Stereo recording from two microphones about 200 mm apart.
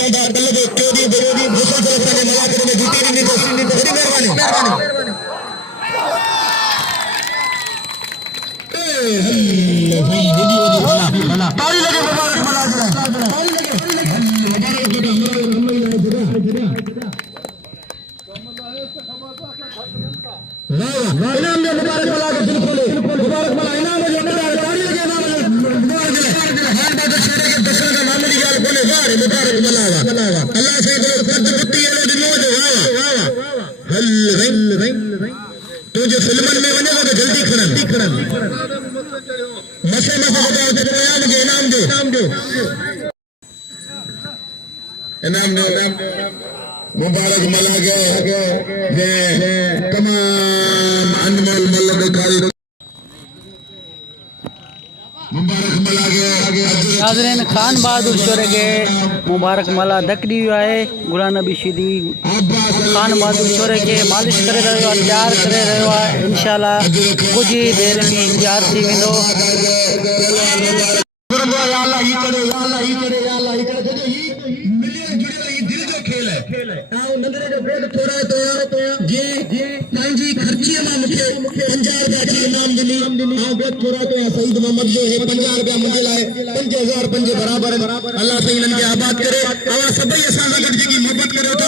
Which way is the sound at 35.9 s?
65° left (ahead or behind).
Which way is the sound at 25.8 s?
45° left (ahead or behind).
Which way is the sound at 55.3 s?
45° left (ahead or behind).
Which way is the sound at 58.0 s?
45° left (ahead or behind).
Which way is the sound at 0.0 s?
65° left (ahead or behind).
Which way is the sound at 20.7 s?
Centre (ahead or behind).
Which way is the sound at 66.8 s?
50° left (ahead or behind).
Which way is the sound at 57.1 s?
50° left (ahead or behind).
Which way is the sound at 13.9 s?
55° right (ahead or behind).